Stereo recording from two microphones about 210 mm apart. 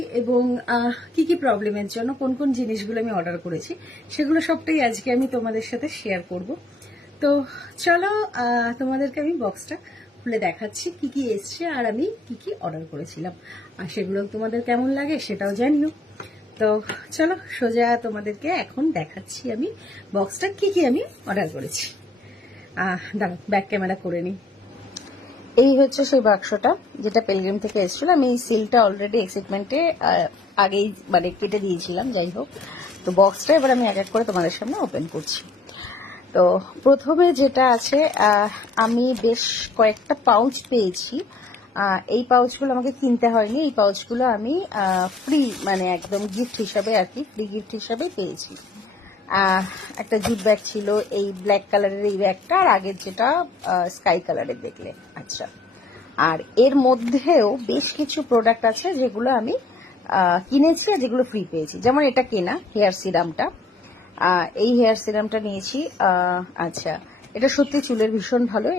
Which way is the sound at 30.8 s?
20° left (ahead or behind).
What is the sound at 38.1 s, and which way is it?
Speech, 5° left (ahead or behind).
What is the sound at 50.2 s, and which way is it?
Speech, centre (ahead or behind).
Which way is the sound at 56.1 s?
10° left (ahead or behind).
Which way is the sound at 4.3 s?
Centre (ahead or behind).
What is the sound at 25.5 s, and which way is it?
Speech, 15° left (ahead or behind).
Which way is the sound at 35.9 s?
10° left (ahead or behind).